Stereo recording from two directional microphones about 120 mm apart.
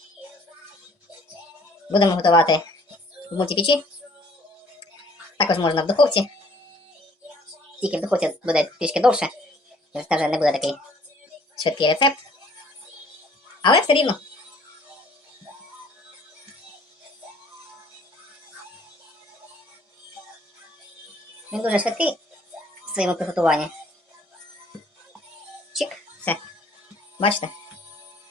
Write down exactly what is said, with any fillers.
Будемо готувати в мультипечі. Також можна в духовці. Тільки в духовці буде трішки довше. Це вже не буде такий швидкий рецепт. Але все рівно. Він дуже швидкий в своєму приготуванні. Чик, все. Бачите?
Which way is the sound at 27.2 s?
50° left (ahead or behind).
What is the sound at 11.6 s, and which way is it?
Speech, 45° left (ahead or behind).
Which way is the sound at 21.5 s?
10° right (ahead or behind).